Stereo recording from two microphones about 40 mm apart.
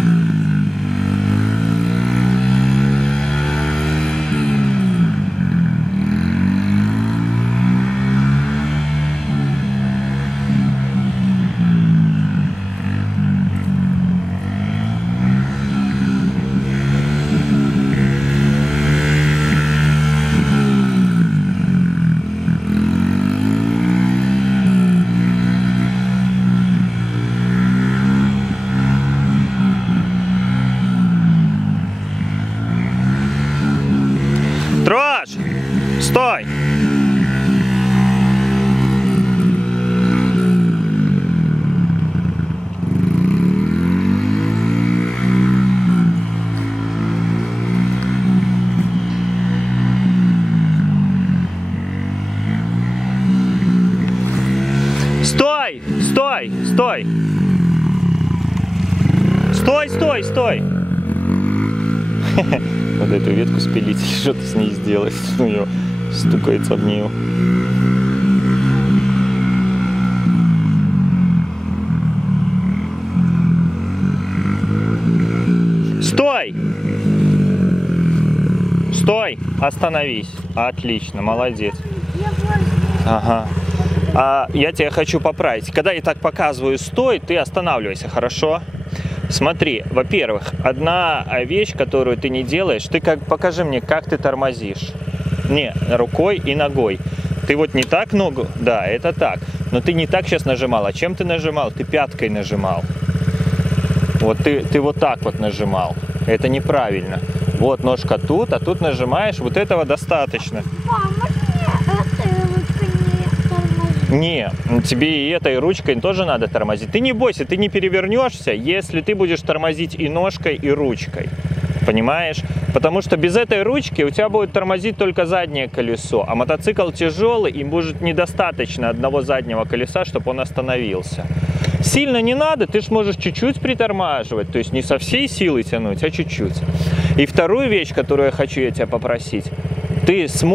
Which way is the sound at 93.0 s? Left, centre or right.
Centre.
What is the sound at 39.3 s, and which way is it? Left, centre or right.
Vehicle, centre.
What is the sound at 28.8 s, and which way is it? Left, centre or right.
Vehicle, centre.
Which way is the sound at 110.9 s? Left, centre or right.
Centre.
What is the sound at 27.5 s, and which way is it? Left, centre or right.
Music, centre.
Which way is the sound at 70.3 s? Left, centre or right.
Centre.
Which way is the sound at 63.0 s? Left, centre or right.
Centre.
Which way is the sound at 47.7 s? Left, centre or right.
Centre.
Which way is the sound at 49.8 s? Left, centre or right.
Centre.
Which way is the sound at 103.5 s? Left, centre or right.
Left.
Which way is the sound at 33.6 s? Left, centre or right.
Centre.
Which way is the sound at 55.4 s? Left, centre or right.
Left.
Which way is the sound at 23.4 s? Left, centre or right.
Centre.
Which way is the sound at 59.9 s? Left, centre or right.
Centre.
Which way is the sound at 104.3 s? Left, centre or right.
Centre.